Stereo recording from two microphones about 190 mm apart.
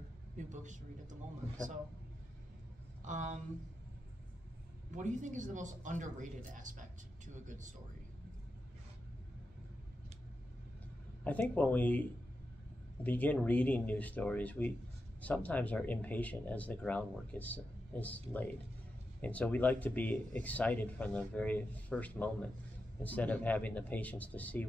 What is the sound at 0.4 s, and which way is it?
Speech, 40° right (ahead or behind).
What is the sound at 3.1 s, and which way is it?
Speech, 40° right (ahead or behind).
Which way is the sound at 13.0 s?
10° left (ahead or behind).